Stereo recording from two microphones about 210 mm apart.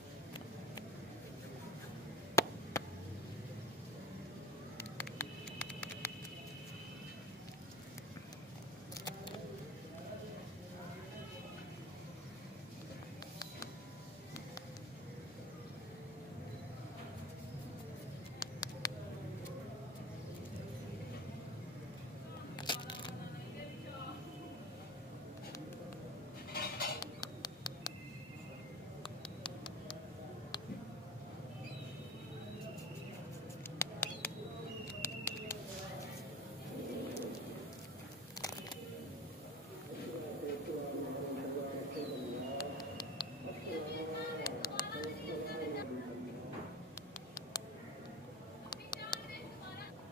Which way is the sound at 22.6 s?
20° left (ahead or behind).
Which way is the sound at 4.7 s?
10° left (ahead or behind).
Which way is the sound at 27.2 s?
20° left (ahead or behind).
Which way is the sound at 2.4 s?
15° left (ahead or behind).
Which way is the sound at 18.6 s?
15° left (ahead or behind).